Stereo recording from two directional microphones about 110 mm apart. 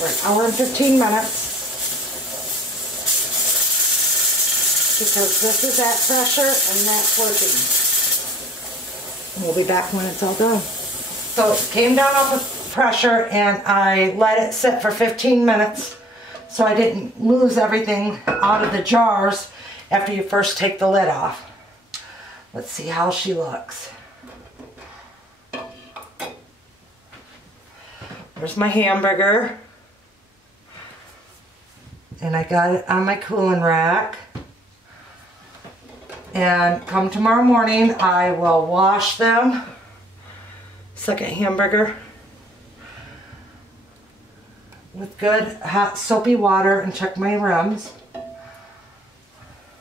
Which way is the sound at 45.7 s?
5° right (ahead or behind).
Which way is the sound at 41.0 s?
15° left (ahead or behind).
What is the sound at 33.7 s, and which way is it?
Speech, 5° right (ahead or behind).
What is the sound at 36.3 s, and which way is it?
Speech, 5° right (ahead or behind).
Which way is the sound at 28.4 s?
15° left (ahead or behind).